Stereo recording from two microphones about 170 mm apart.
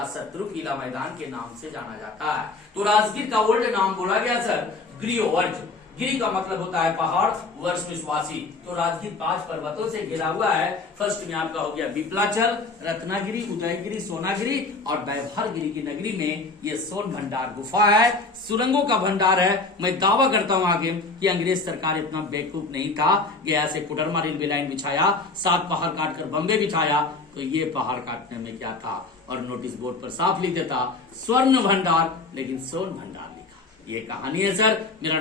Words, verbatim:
शत्रु किला मैदान के नाम से जाना जाता है। तो राजगीर का ओल्ड नाम बोला गया सर गिरिवर्ज। गिरी का मतलब होता है पहाड़, वर्ष विश्वासी। तो राजगीर पांच पर्वतों से घिरा हुआ है। फर्स्ट में आपका हो गया विप्लाचल, रत्नागिरी, उदयगिरी, सोनागिरी और व्यवहारगिरी की नगरी में ये सोन भंडार गुफा है, सुरंगों का भंडार है। मैं दावा करता हूं आगे कि अंग्रेज सरकार इतना बेवकूफ नहीं था, गया से कोडरमा रेलवे लाइन बिछाया, सात पहाड़ काटकर बम्बे बिछाया, तो ये पहाड़ काटने में क्या था, और नोटिस बोर्ड पर साफ लिख देता स्वर्ण भंडार, लेकिन सोन भंडार लिखा। ये कहानी है सर। मेरा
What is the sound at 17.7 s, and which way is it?
Speech, 25° right (ahead or behind).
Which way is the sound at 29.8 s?
25° right (ahead or behind).